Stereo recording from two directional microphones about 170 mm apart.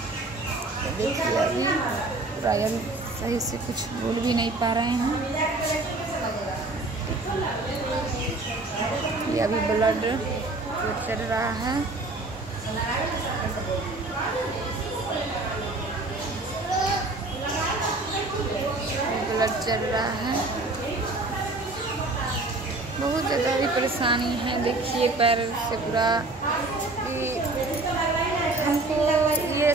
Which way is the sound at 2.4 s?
20° right (ahead or behind).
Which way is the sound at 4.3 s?
25° right (ahead or behind).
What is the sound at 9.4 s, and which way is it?
Speech, 20° right (ahead or behind).